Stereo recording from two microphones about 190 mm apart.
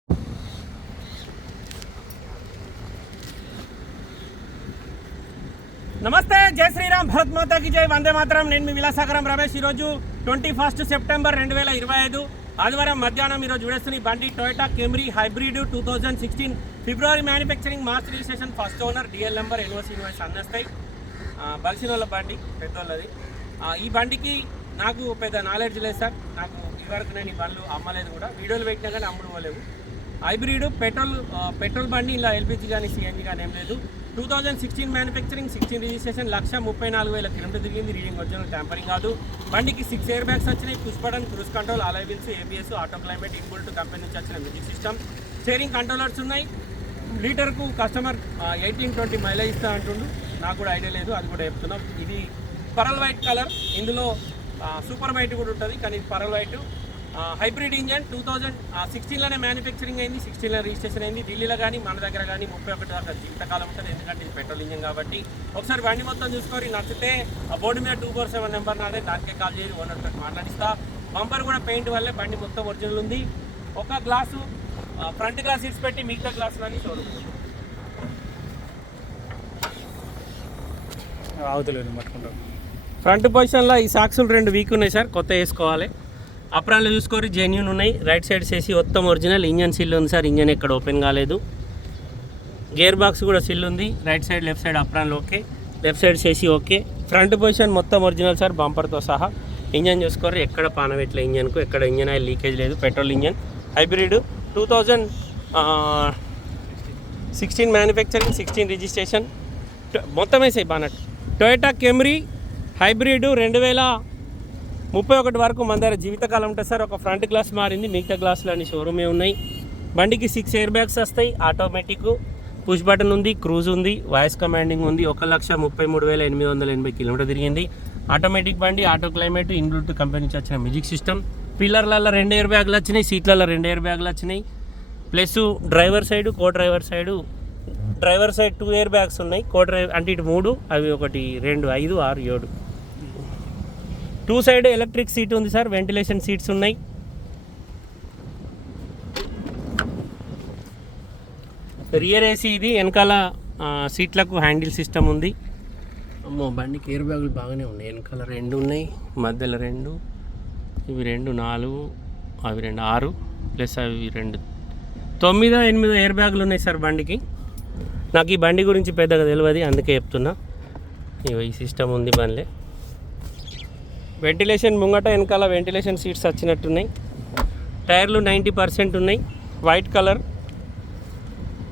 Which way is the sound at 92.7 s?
5° right (ahead or behind).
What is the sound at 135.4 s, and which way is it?
Speech, 10° right (ahead or behind).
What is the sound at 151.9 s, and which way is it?
Speech, 15° left (ahead or behind).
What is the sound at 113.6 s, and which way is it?
Speech, 5° right (ahead or behind).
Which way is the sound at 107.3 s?
Centre (ahead or behind).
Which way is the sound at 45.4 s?
15° right (ahead or behind).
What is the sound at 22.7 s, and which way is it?
Speech, 15° right (ahead or behind).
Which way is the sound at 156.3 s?
Centre (ahead or behind).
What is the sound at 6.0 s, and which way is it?
A man's voice, 15° right (ahead or behind).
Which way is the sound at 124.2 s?
15° left (ahead or behind).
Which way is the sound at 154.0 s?
10° right (ahead or behind).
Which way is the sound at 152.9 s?
5° right (ahead or behind).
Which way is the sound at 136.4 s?
Centre (ahead or behind).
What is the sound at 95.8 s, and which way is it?
Speech, 25° right (ahead or behind).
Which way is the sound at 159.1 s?
15° right (ahead or behind).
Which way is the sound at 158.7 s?
10° right (ahead or behind).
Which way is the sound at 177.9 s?
5° left (ahead or behind).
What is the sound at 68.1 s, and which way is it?
Speech, 15° right (ahead or behind).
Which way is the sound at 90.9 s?
Centre (ahead or behind).